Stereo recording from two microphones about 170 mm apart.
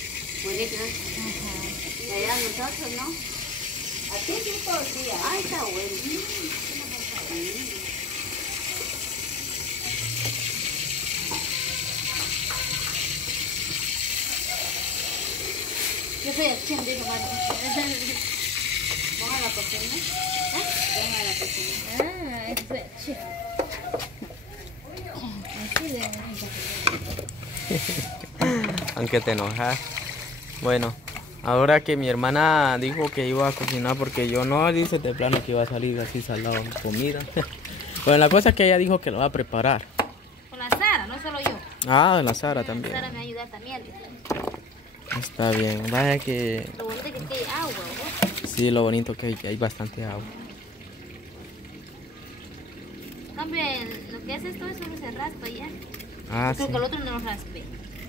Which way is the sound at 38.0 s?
40° left (ahead or behind).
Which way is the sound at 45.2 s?
25° left (ahead or behind).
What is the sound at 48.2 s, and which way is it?
Speech, 30° left (ahead or behind).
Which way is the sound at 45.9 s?
Centre (ahead or behind).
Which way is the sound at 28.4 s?
5° left (ahead or behind).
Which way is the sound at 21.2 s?
40° right (ahead or behind).